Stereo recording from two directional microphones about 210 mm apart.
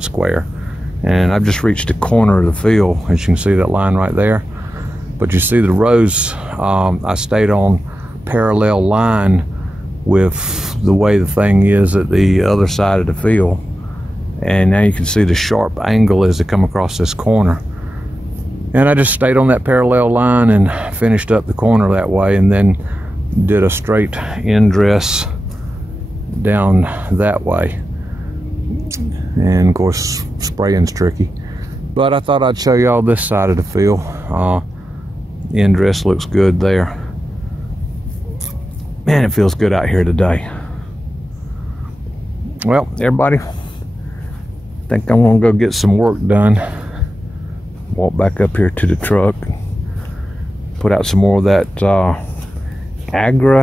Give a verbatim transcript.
square. And I've just reached the corner of the field, as you can see that line right there. But you see the rows, um, I stayed on parallel line with the way the thing is at the other side of the field. And now you can see the sharp angle as they come across this corner. And I just stayed on that parallel line and finished up the corner that way, and then did a straight end dress down that way. And of course spraying's tricky, but I thought I'd show y'all this side of the field. Uh, end dress looks good there. Man, it feels good out here today. Well, everybody, I think I'm gonna go get some work done. Walk back up here to the truck, put out some more of that uh, Agra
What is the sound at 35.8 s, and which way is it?
Speech, centre (ahead or behind).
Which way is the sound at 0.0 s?
5° right (ahead or behind).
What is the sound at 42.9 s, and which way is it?
Speech, 5° left (ahead or behind).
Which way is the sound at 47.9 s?
10° left (ahead or behind).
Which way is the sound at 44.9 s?
5° left (ahead or behind).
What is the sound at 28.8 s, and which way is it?
Speech, 15° right (ahead or behind).